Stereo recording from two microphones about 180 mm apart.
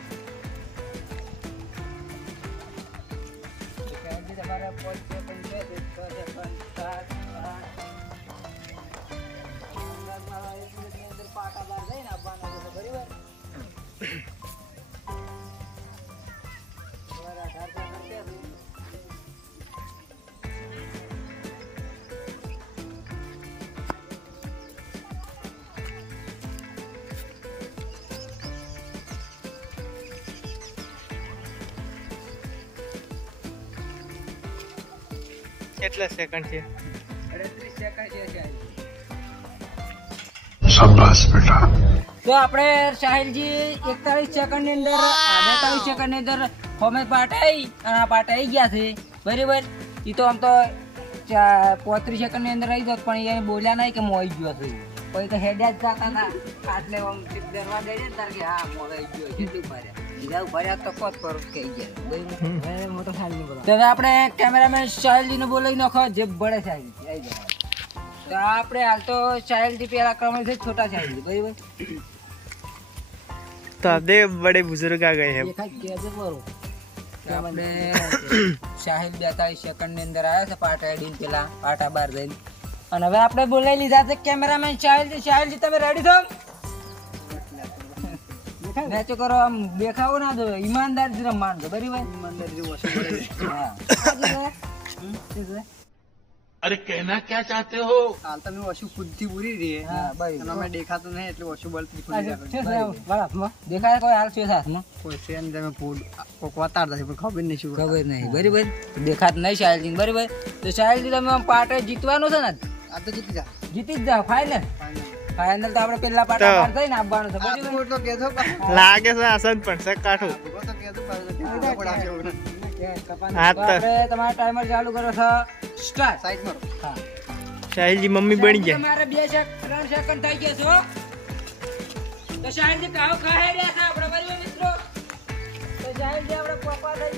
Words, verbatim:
Jadi તમારે પોચે પણ છે તો છે પણ સાત આઠ અંદાજમાં એક મિનિટની અંદર પાટા બહાર જઈને આપવાના છે બરાબર તમારા અઢાર ચાર રૂપિયા કેટલા સેકન્ડ છે અડત્રીસ સેકન્ડ છે શાબાશ બેટા તો આપણે સાહિલજી એકતાલીસ સેકન્ડ ની અંદર બેતાલીસ સેકન્ડ ની અંદર ફોમે પાટાઈ અને પાટાઈ ગયા છે બરાબર એ તો આમ તો પોત્રીસ સેકન્ડ ની અંદર આવી ગયો પણ એ બોલ્યા નહીં કે મોઈ ગયો છે પછી તો હેડ્યા જ જતા હતા આટલે આમ દરવા દઈ ને તાર કે હા મોઈ ગયો કેટલું માર્યા બીજા ભર્યા તો કોત પર કહી ગયા મોટો સાહેબ બોલો તો આપણે કેમેરામેન સાહિલજીને બોલાવી નાખો જે બડે સાહિલજી આવી જાય તો આપણે હાલ તો સાહિલજી પહેલા ક્રમે છે છોટા સાહિલજી બરાબર तो दे बड़े बुजुर्ग आ गए हैं આપણે સાહિલ બેતાલીસ સેકન્ડ ની અંદર આવ્યા છે પાટા એડીને પેલા પાટા બાર જઈને અને હવે આપણે બોલાવી લીધા છે કેમેરામેન સાહિલજી સાહિલજી તમે રેડી છો મેચો કરો આમ દેખાવો ના દો ઈમાનદાર જરા માનજો બરાબર ઈમાનદાર જેવો છે હા અરે કહેના ક્યાં ચાહતે હો હાલ તમે વસુ ખુદથી પૂરી રે હા બરાબર અને અમે દેખાતો નહીં એટલે વસુ બળથી પૂરી જાય બરાબર દેખાય કોઈ હાલ છે સાથમાં કોઈ છે ને તમે ફૂડ કોક વાતાડતા છે પણ ખબર નહીં શું ખબર નહીં બરાબર દેખાત નહીં સાહિલજી બરાબર તો સાહિલજી તમે આમ પાટે જીતવાનો છે ને આ તો જીતી જા જીતી જ જા ફાઇનલ ફાઇનલ તો આપણે પેલા પાટા પાર થઈને આવવાનું છે બરાબર તો કેજો લાગે છે આસન પણ છે કાઠું તો કેજો પડા છે હા તો તમારા ટાઈમર ચાલુ કરો છો સ્ટાર્ટ સાઈડ મારો હા સાહિલજી મમ્મી બની ગયા તમારે બે સેકન્ડ ત્રણ સેકન્ડ થઈ ગયા છે તો સાહિલજી કાવ ખાહે રહ્યા છે આપણા બરાબર મિત્રો તો સાહિલજી આપણે પપ્પા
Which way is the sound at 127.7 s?
5° left (ahead or behind).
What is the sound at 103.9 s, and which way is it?
Speech, 25° left (ahead or behind).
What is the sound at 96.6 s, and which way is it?
Speech, centre (ahead or behind).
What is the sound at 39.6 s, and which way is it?
Music, centre (ahead or behind).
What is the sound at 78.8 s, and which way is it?
Speech, 30° left (ahead or behind).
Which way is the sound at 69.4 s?
5° right (ahead or behind).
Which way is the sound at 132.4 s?
30° left (ahead or behind).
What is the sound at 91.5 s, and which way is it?
Speech, 5° left (ahead or behind).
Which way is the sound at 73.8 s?
10° left (ahead or behind).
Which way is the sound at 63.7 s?
25° right (ahead or behind).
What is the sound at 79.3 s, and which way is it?
Music, 50° left (ahead or behind).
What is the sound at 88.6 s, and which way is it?
Music, centre (ahead or behind).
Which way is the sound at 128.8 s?
75° left (ahead or behind).